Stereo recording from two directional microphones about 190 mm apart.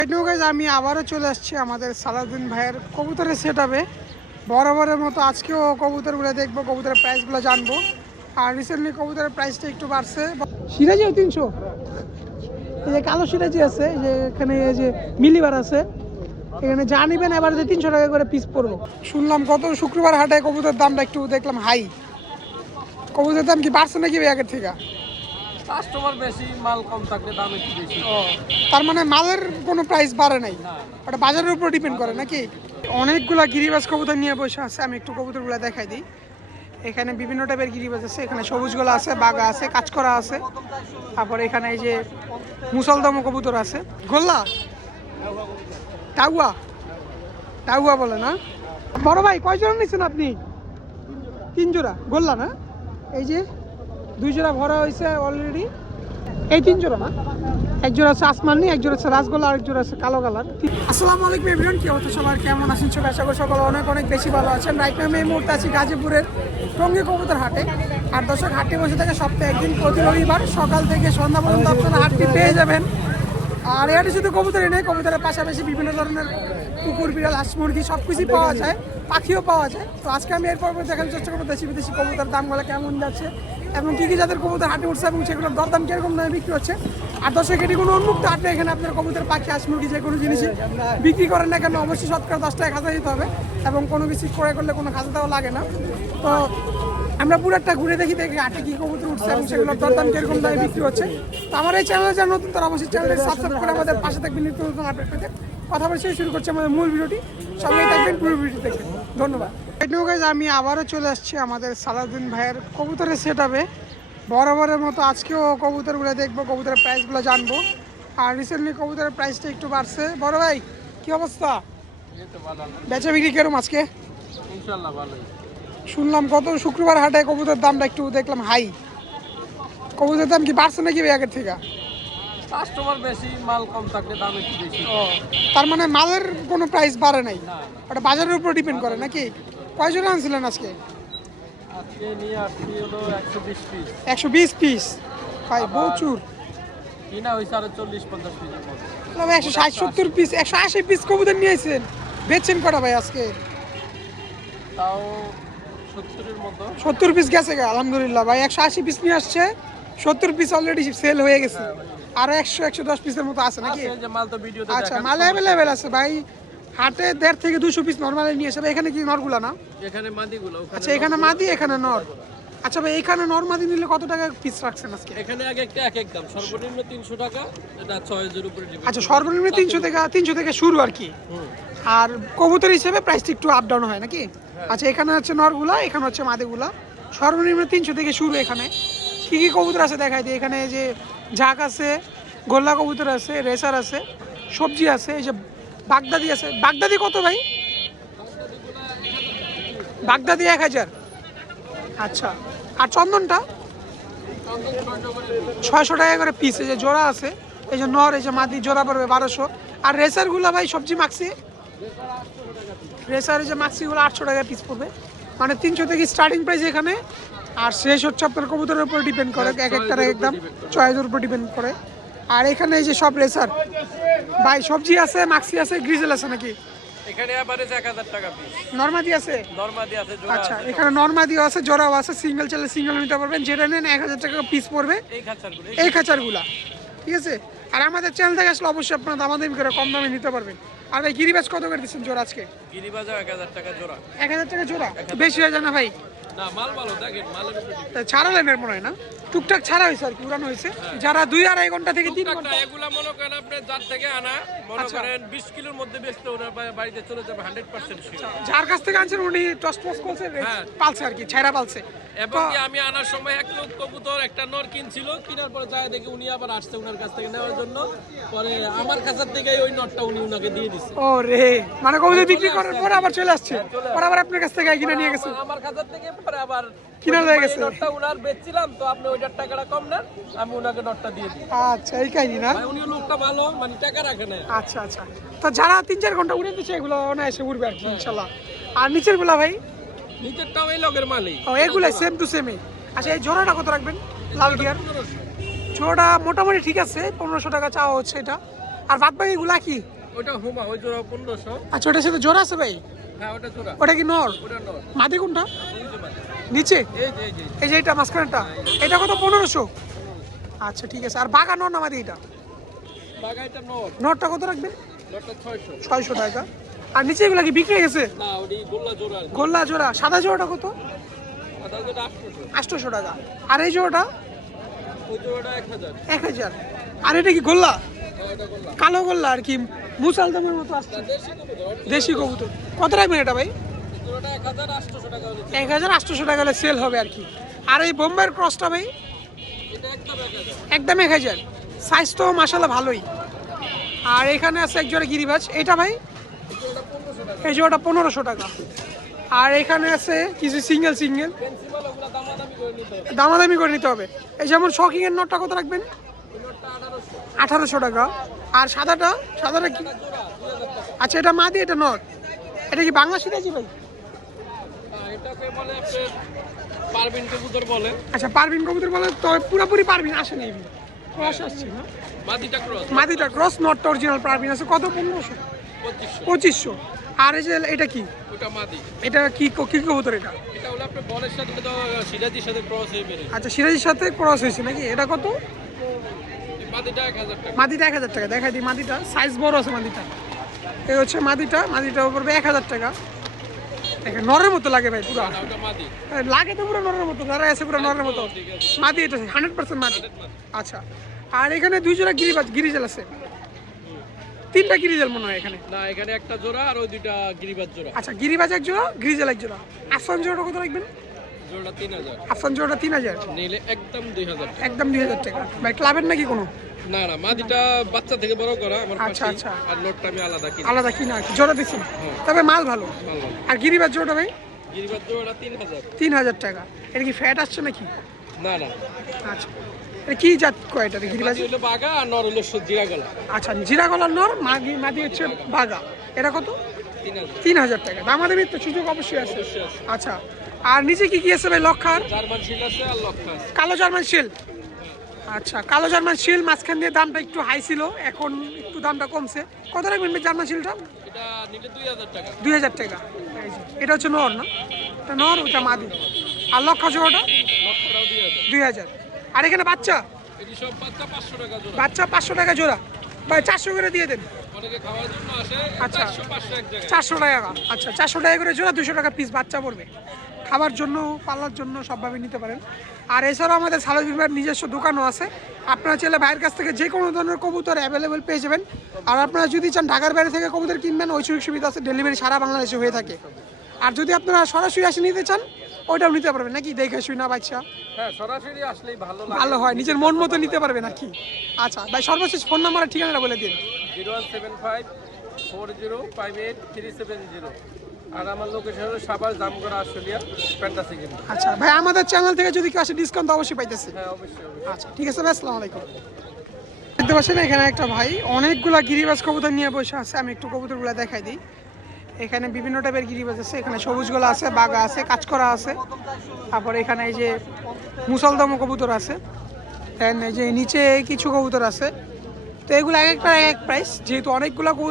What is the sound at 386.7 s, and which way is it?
Speech, 35° left (ahead or behind).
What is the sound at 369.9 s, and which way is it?
A man's voice, 20° left (ahead or behind).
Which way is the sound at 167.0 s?
10° right (ahead or behind).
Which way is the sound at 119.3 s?
5° right (ahead or behind).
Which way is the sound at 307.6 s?
10° right (ahead or behind).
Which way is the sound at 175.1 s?
40° left (ahead or behind).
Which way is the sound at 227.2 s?
20° left (ahead or behind).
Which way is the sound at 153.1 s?
60° right (ahead or behind).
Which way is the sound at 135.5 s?
5° right (ahead or behind).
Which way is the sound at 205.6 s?
Centre (ahead or behind).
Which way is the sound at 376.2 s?
5° right (ahead or behind).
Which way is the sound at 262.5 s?
25° left (ahead or behind).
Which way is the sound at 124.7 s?
25° right (ahead or behind).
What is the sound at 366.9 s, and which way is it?
Speech, 45° left (ahead or behind).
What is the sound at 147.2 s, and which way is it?
Speech, 20° right (ahead or behind).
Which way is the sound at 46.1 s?
10° right (ahead or behind).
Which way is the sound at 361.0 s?
10° right (ahead or behind).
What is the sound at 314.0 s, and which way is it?
Speech, 15° right (ahead or behind).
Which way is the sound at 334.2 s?
25° left (ahead or behind).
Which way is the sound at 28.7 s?
5° right (ahead or behind).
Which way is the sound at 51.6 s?
5° right (ahead or behind).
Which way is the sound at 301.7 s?
25° right (ahead or behind).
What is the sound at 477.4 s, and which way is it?
Speech, 20° right (ahead or behind).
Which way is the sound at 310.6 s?
20° right (ahead or behind).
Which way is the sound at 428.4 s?
45° left (ahead or behind).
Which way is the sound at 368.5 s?
5° right (ahead or behind).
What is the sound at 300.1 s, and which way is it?
Speech, 15° left (ahead or behind).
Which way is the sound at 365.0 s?
30° left (ahead or behind).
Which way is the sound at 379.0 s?
Centre (ahead or behind).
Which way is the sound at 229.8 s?
20° right (ahead or behind).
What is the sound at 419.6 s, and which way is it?
Speech, 45° left (ahead or behind).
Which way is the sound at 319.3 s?
10° right (ahead or behind).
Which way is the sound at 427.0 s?
15° left (ahead or behind).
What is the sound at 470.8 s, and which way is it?
Speech, 5° left (ahead or behind).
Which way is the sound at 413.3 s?
30° left (ahead or behind).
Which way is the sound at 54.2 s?
10° right (ahead or behind).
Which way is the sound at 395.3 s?
35° left (ahead or behind).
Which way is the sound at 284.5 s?
10° right (ahead or behind).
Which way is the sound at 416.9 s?
45° left (ahead or behind).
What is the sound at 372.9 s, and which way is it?
Speech, centre (ahead or behind).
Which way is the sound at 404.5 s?
5° right (ahead or behind).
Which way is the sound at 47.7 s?
10° right (ahead or behind).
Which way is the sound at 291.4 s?
15° right (ahead or behind).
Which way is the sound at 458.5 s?
Centre (ahead or behind).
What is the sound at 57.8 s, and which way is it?
Speech, 10° right (ahead or behind).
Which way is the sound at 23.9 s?
5° right (ahead or behind).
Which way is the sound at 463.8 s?
55° left (ahead or behind).